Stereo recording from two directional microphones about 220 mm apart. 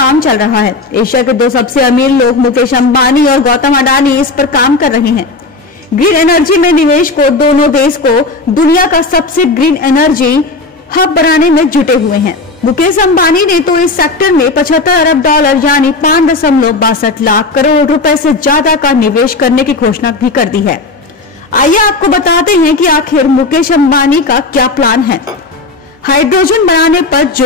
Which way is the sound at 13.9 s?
40° left (ahead or behind).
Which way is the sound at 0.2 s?
45° left (ahead or behind).